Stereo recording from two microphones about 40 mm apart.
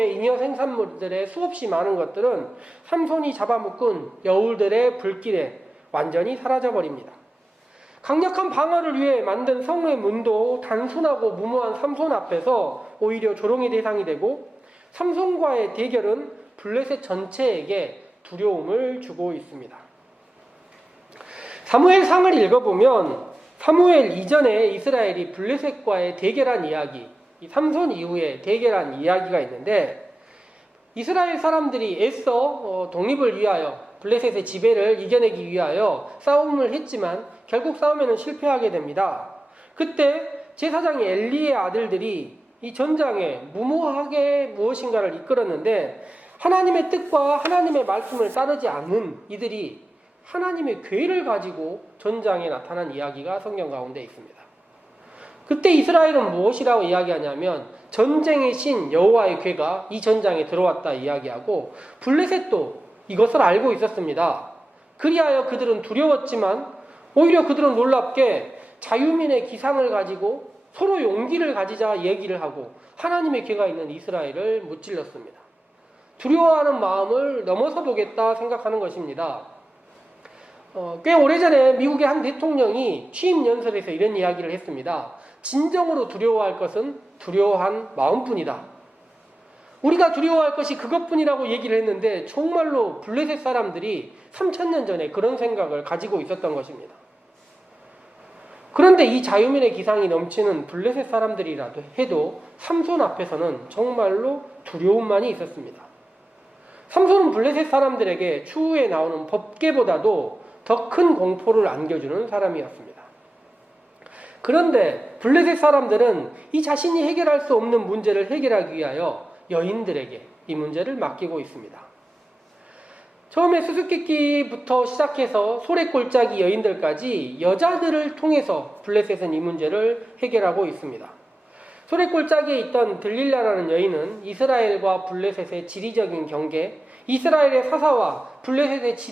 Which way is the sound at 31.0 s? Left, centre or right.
Right.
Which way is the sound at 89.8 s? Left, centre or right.
Right.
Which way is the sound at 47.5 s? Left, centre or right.
Right.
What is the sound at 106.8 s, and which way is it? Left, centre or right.
A woman's voice, right.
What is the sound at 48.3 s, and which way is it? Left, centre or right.
Speech, right.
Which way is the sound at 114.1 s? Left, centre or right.
Right.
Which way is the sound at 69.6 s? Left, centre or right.
Right.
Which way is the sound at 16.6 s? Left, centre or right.
Right.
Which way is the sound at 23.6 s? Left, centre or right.
Right.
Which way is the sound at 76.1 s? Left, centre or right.
Right.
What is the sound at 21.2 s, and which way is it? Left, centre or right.
A man's voice, right.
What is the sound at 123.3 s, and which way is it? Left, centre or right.
A woman's voice, right.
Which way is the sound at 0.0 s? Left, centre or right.
Right.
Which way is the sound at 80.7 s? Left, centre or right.
Centre.